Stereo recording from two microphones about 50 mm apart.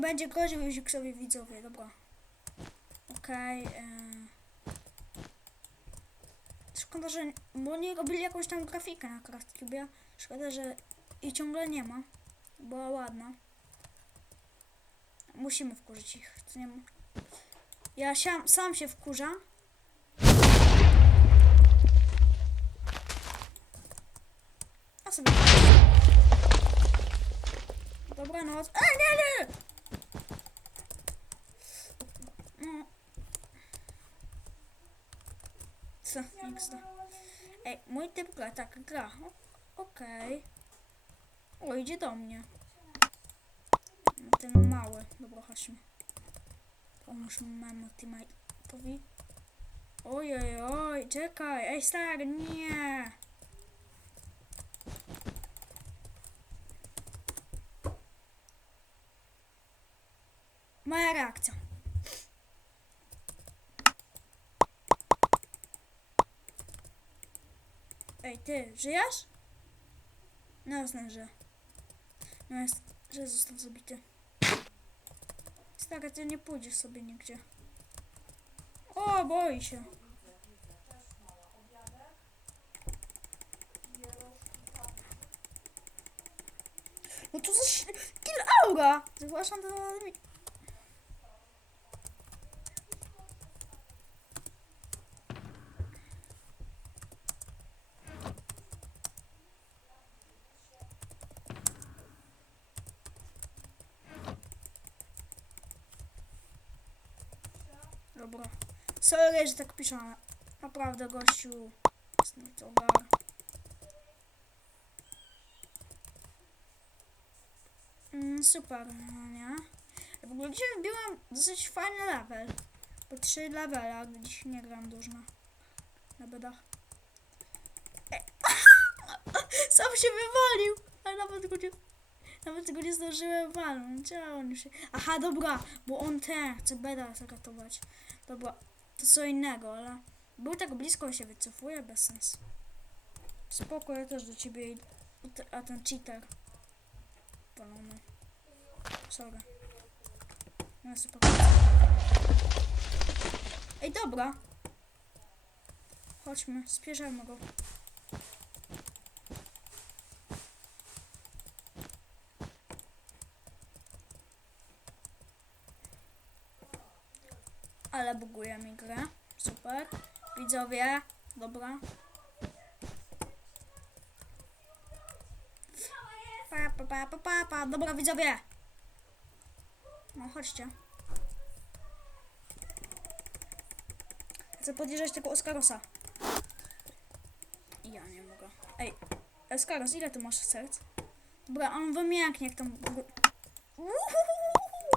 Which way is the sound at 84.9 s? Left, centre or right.
Left.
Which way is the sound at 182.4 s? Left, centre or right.
Left.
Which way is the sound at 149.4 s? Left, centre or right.
Left.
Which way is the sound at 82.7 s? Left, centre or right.
Left.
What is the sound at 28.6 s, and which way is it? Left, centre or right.
Speech, centre.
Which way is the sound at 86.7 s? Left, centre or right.
Left.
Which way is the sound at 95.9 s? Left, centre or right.
Centre.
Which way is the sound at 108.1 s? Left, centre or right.
Centre.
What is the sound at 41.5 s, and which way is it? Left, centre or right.
Speech, centre.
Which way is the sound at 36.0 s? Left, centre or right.
Centre.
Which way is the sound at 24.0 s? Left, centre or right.
Centre.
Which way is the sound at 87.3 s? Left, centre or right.
Centre.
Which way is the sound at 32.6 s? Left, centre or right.
Centre.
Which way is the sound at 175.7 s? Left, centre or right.
Centre.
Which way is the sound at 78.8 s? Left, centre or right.
Centre.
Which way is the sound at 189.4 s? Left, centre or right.
Centre.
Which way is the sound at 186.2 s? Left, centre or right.
Centre.